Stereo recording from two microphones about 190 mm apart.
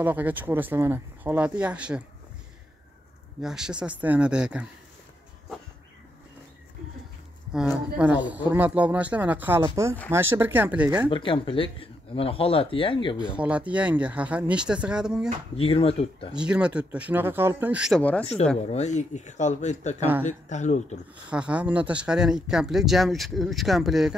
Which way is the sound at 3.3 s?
5° right (ahead or behind).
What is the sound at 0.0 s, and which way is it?
Speech, 10° right (ahead or behind).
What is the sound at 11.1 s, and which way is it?
Speech, 25° left (ahead or behind).